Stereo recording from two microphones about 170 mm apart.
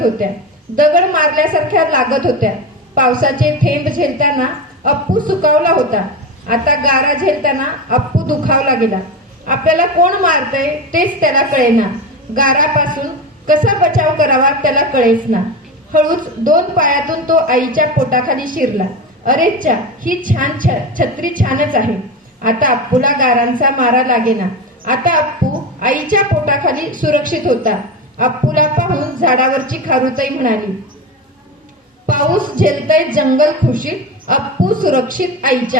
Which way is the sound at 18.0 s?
55° right (ahead or behind).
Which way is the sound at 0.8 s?
50° right (ahead or behind).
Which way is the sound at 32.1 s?
55° right (ahead or behind).